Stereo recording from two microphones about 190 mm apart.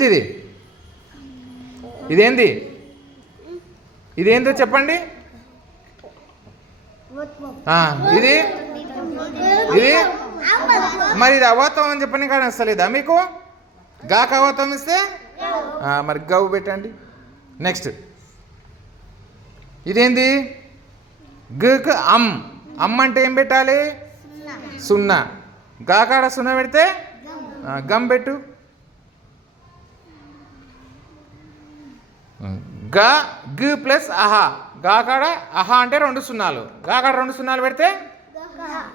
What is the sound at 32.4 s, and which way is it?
A man's voice, 5° left (ahead or behind).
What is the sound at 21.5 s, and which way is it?
A man's voice, 15° right (ahead or behind).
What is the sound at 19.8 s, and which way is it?
A man's voice, 15° right (ahead or behind).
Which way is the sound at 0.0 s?
15° right (ahead or behind).